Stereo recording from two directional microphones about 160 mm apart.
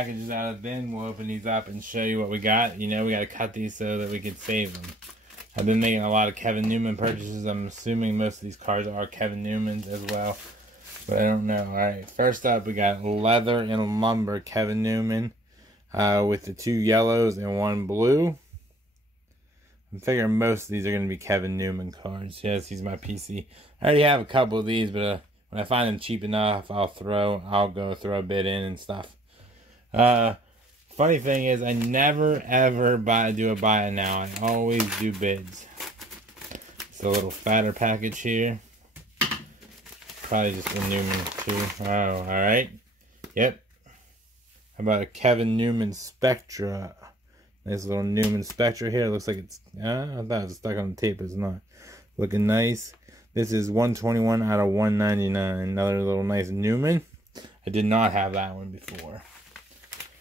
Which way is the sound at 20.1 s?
15° right (ahead or behind).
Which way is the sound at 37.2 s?
50° right (ahead or behind).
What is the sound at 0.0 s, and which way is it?
Speech, 60° right (ahead or behind).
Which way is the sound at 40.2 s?
55° right (ahead or behind).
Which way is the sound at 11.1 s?
60° right (ahead or behind).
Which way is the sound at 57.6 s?
40° right (ahead or behind).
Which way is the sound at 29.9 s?
45° right (ahead or behind).